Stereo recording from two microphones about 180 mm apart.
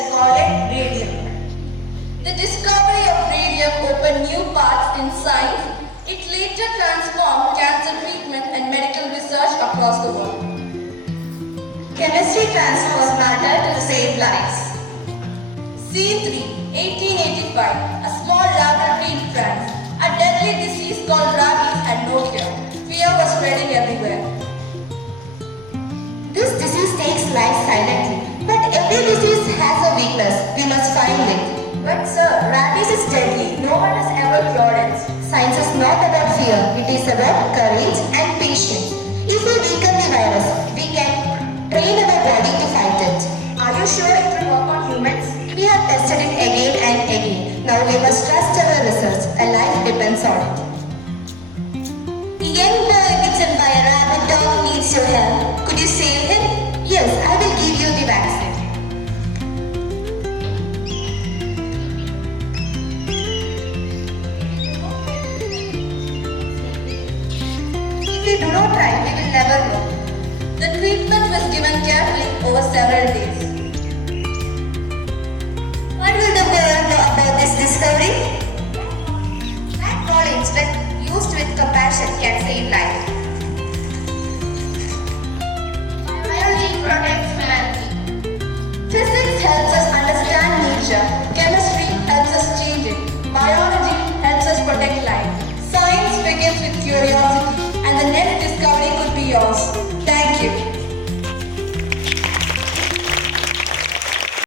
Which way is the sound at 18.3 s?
65° right (ahead or behind).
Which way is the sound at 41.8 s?
65° right (ahead or behind).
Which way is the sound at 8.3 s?
65° right (ahead or behind).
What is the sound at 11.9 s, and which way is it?
A woman's voice, 60° right (ahead or behind).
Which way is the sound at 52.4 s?
60° right (ahead or behind).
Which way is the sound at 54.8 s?
65° right (ahead or behind).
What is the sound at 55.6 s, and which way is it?
Music, 60° right (ahead or behind).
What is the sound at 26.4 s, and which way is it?
Music, 65° right (ahead or behind).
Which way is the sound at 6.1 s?
65° right (ahead or behind).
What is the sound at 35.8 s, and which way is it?
A woman's voice, 65° right (ahead or behind).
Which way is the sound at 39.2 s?
65° right (ahead or behind).